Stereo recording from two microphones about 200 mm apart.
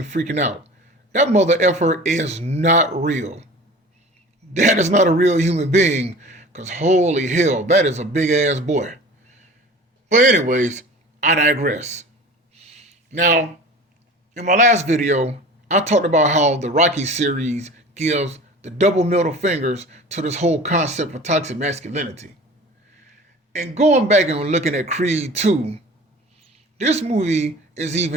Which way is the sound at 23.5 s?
35° right (ahead or behind).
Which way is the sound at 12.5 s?
30° right (ahead or behind).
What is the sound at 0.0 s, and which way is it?
A man's voice, 35° right (ahead or behind).